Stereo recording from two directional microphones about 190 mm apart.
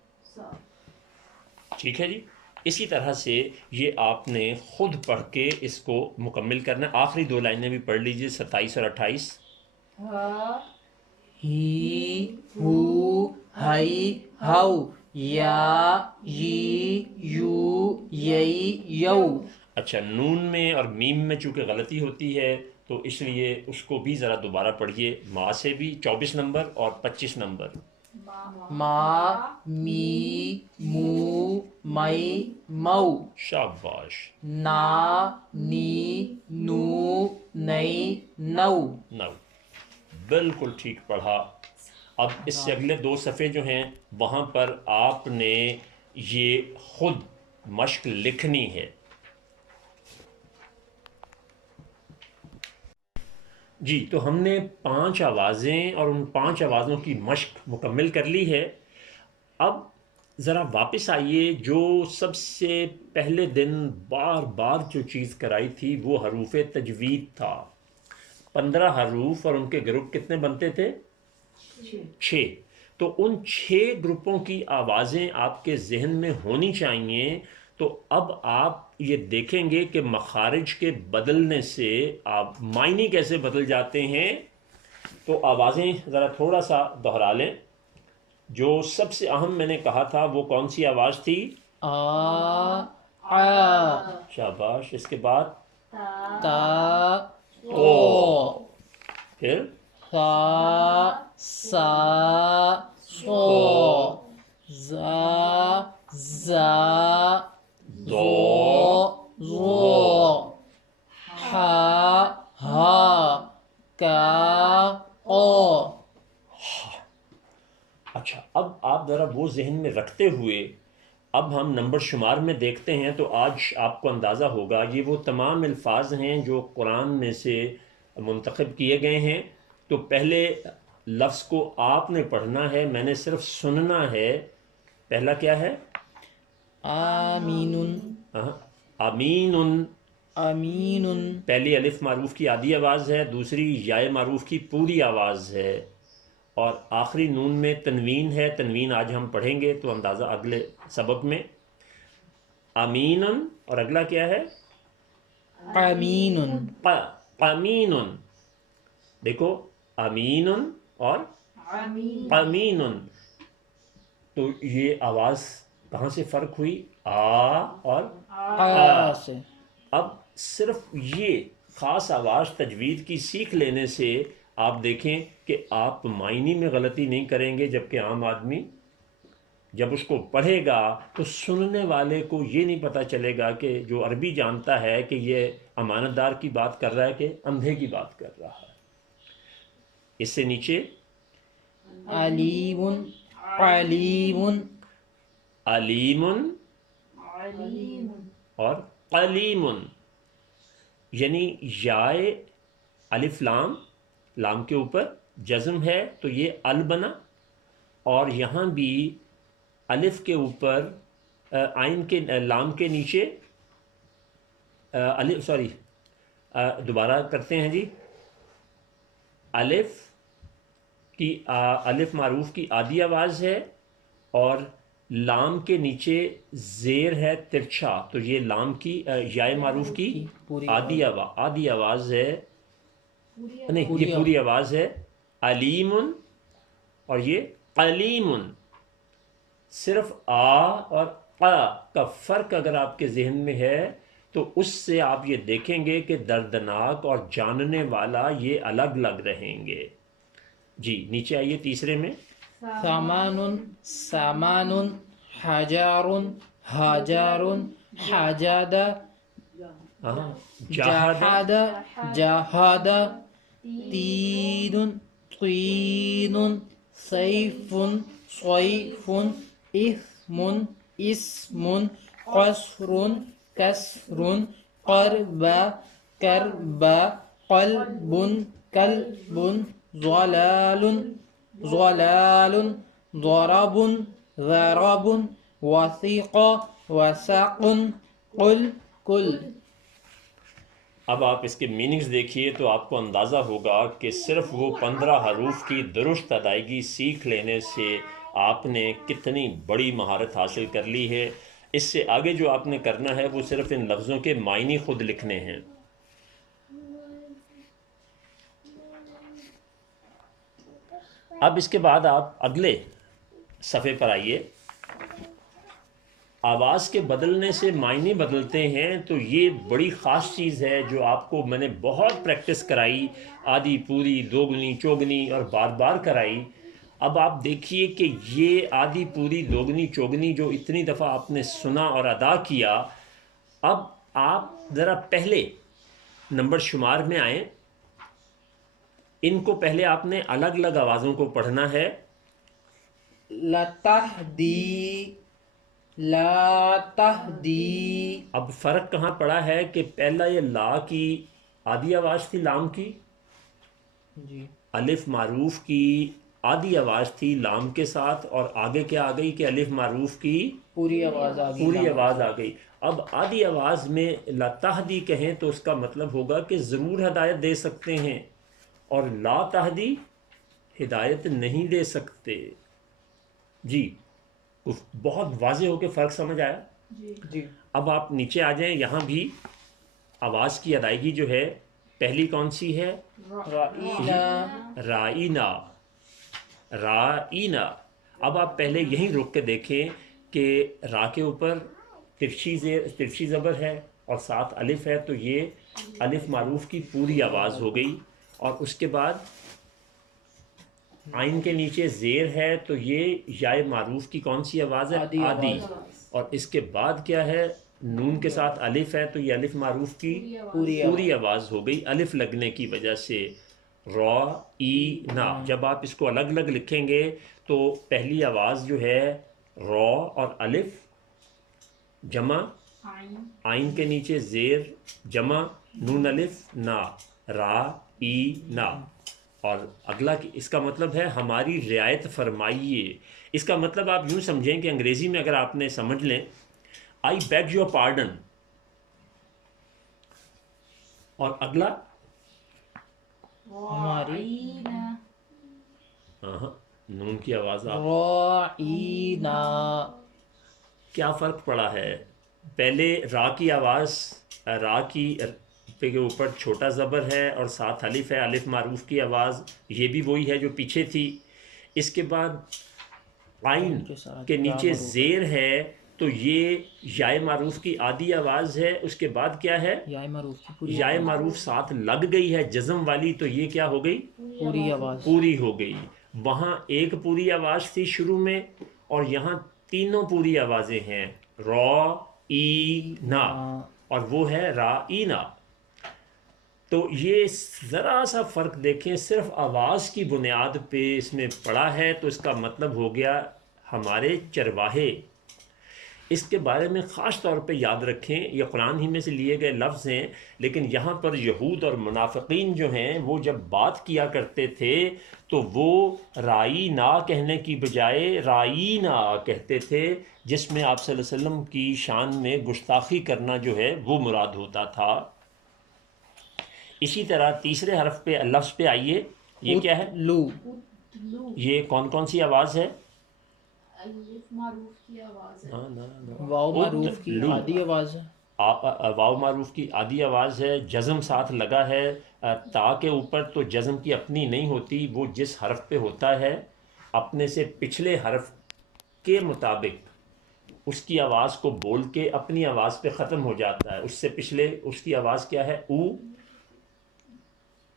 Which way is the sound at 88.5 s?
40° right (ahead or behind).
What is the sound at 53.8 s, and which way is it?
Speech, 45° right (ahead or behind).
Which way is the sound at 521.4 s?
45° right (ahead or behind).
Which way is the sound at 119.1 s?
40° right (ahead or behind).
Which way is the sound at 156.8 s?
45° right (ahead or behind).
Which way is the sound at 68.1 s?
45° right (ahead or behind).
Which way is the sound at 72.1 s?
45° right (ahead or behind).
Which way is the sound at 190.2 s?
40° right (ahead or behind).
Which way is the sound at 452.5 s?
45° right (ahead or behind).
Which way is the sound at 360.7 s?
45° left (ahead or behind).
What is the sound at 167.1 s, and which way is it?
Speech, 45° right (ahead or behind).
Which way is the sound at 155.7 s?
35° left (ahead or behind).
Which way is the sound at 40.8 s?
50° right (ahead or behind).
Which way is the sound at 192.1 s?
35° left (ahead or behind).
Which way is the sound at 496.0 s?
45° right (ahead or behind).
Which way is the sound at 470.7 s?
45° right (ahead or behind).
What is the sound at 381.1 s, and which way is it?
Speech, 45° right (ahead or behind).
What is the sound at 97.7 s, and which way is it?
Wail, 30° left (ahead or behind).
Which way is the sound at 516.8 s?
40° right (ahead or behind).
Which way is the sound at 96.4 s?
30° left (ahead or behind).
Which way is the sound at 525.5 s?
45° right (ahead or behind).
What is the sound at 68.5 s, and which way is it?
Speech, 50° right (ahead or behind).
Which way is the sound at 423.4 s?
45° right (ahead or behind).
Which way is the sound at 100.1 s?
30° left (ahead or behind).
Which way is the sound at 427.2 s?
45° right (ahead or behind).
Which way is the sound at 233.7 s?
45° right (ahead or behind).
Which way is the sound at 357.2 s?
45° right (ahead or behind).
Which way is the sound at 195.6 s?
45° right (ahead or behind).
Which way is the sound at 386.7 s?
45° right (ahead or behind).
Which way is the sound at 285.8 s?
40° left (ahead or behind).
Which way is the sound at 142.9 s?
40° right (ahead or behind).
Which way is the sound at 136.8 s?
35° left (ahead or behind).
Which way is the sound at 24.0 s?
50° right (ahead or behind).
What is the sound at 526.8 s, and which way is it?
Speech, 45° right (ahead or behind).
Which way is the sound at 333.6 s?
45° right (ahead or behind).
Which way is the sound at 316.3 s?
45° right (ahead or behind).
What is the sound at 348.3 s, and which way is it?
Speech, 45° right (ahead or behind).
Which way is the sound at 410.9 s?
50° right (ahead or behind).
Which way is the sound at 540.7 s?
40° right (ahead or behind).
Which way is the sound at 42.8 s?
50° right (ahead or behind).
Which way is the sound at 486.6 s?
45° right (ahead or behind).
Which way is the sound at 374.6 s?
50° right (ahead or behind).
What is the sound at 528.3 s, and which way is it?
Speech, 45° right (ahead or behind).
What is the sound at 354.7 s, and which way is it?
Speech, 45° right (ahead or behind).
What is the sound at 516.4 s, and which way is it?
Whispering, 55° right (ahead or behind).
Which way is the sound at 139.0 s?
45° right (ahead or behind).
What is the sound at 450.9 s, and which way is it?
Speech, 50° right (ahead or behind).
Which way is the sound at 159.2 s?
45° right (ahead or behind).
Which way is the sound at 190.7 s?
40° right (ahead or behind).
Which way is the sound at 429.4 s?
50° right (ahead or behind).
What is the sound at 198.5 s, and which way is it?
Speech, 45° right (ahead or behind).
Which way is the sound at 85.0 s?
55° right (ahead or behind).